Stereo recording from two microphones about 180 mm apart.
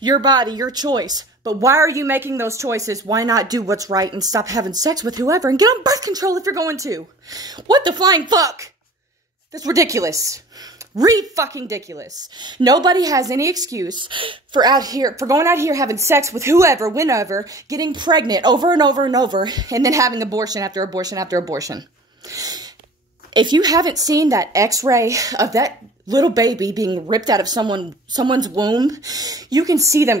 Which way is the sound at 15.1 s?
15° right (ahead or behind).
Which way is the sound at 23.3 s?
25° right (ahead or behind).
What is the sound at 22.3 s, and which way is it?
Sneeze, 20° right (ahead or behind).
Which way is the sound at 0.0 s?
20° right (ahead or behind).